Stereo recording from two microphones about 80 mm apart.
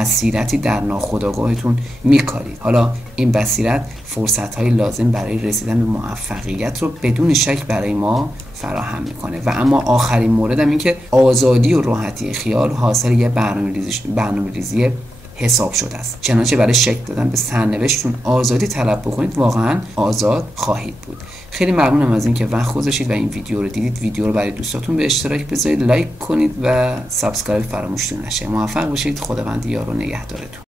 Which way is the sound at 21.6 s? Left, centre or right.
Centre.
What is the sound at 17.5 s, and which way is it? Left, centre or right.
Speech, centre.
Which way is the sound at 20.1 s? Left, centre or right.
Centre.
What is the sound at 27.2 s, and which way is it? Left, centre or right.
Speech, centre.